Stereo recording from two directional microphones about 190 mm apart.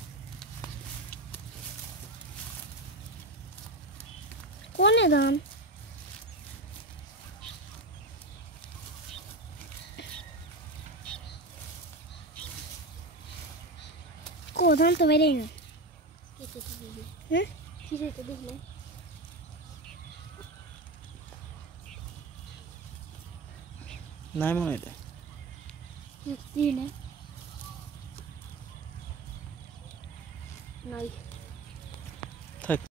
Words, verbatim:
কোনে দাম কোধান তো বেরে না কিসে তো দিলে হ্যাঁ কিসে তো দিলে নাই মনে এটা দিলে নাই থাক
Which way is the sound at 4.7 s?
70° left (ahead or behind).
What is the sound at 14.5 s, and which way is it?
Speech, 60° left (ahead or behind).